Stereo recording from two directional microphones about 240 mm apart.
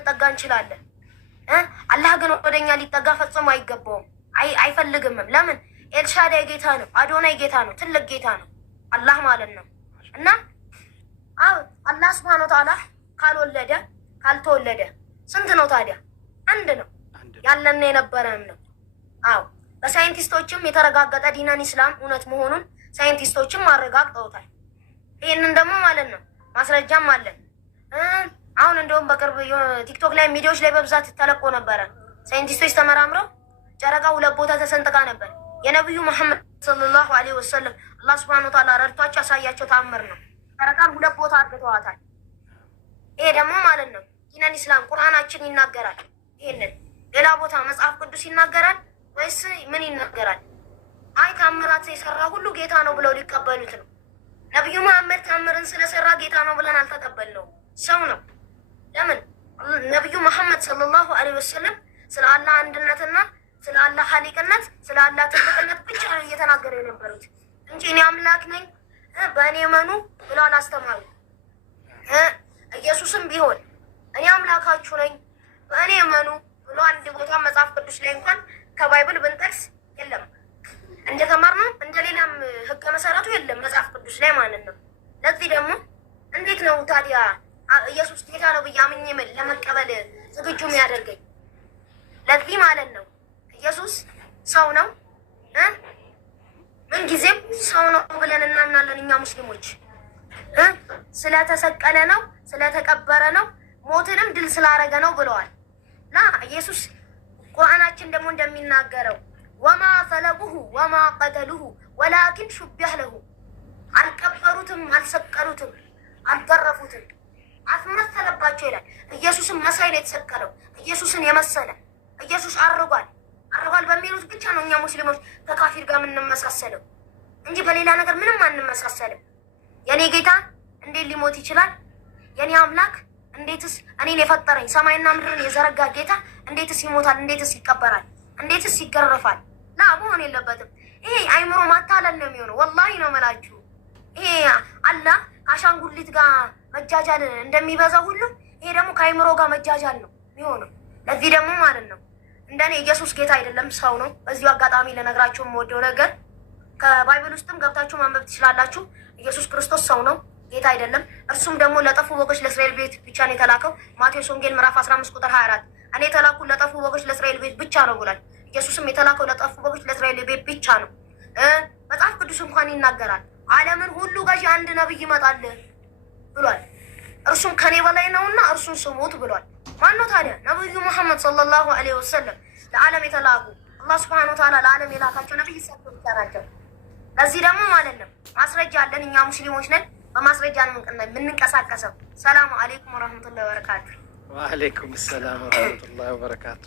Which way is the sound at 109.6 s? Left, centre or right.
Left.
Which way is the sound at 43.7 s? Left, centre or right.
Left.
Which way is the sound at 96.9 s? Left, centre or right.
Left.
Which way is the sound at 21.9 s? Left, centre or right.
Left.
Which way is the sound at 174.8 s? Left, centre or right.
Left.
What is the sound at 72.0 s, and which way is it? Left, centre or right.
A woman's voice, left.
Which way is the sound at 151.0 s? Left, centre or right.
Left.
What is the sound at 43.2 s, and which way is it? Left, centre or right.
A woman's voice, left.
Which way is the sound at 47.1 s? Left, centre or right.
Left.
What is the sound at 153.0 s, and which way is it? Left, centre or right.
A woman's voice, left.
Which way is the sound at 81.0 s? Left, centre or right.
Left.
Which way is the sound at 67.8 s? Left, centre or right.
Left.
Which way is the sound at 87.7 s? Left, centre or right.
Left.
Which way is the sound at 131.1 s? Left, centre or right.
Left.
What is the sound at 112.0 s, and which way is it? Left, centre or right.
A woman's voice, left.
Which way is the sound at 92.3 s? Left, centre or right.
Left.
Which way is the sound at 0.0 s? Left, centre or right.
Left.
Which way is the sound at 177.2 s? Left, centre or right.
Left.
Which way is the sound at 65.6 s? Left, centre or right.
Left.